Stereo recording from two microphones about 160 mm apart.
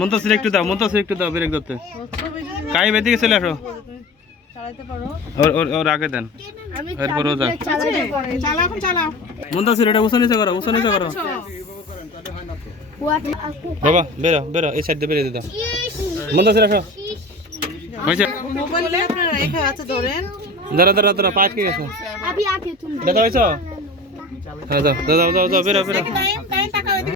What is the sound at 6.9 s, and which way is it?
Speech, 25° right (ahead or behind).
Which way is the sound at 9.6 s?
40° left (ahead or behind).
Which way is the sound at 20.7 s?
75° right (ahead or behind).